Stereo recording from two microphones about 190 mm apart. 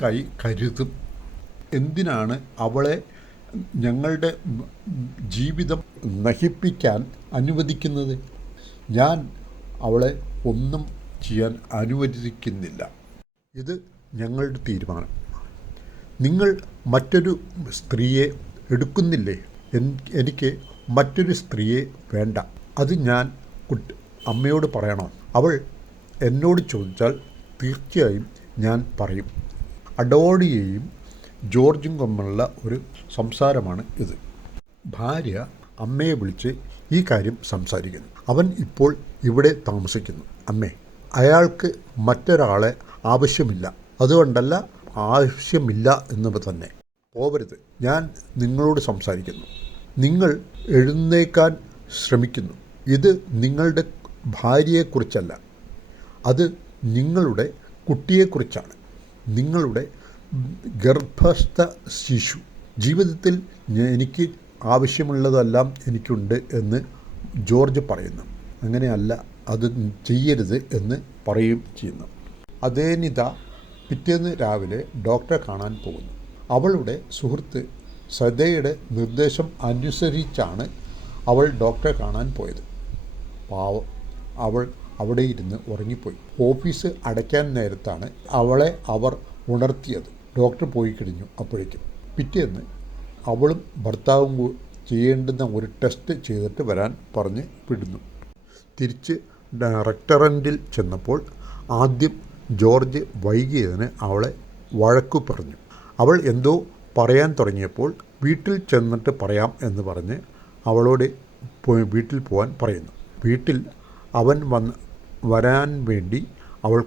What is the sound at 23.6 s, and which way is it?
Speech, 15° right (ahead or behind).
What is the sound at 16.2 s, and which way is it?
Speech, 15° right (ahead or behind).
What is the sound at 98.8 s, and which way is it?
Speech, 20° right (ahead or behind).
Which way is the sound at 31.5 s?
Centre (ahead or behind).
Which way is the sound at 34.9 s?
Centre (ahead or behind).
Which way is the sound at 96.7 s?
Centre (ahead or behind).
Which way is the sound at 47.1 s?
20° right (ahead or behind).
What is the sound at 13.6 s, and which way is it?
Speech, 15° right (ahead or behind).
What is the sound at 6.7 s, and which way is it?
Speech, 25° right (ahead or behind).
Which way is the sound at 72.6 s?
15° right (ahead or behind).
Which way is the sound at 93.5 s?
25° right (ahead or behind).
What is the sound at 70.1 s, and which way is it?
Speech, 20° right (ahead or behind).